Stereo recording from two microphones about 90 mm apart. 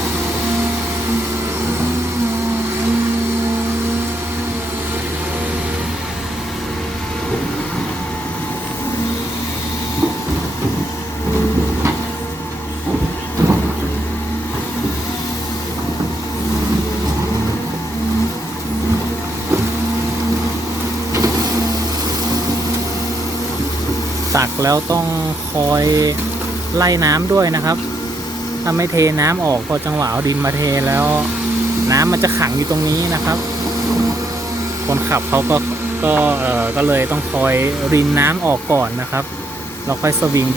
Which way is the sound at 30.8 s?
25° right (ahead or behind).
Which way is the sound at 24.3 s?
35° right (ahead or behind).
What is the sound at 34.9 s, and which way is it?
Speech, 30° right (ahead or behind).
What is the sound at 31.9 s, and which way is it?
Speech, 35° right (ahead or behind).